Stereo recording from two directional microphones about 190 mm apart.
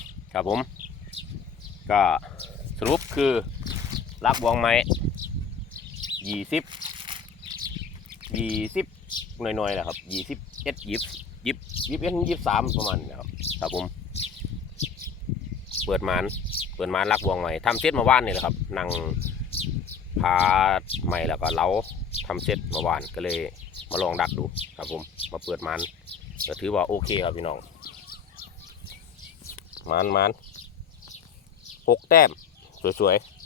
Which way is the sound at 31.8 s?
50° left (ahead or behind).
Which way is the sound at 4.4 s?
Centre (ahead or behind).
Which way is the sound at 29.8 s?
50° left (ahead or behind).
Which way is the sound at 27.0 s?
25° left (ahead or behind).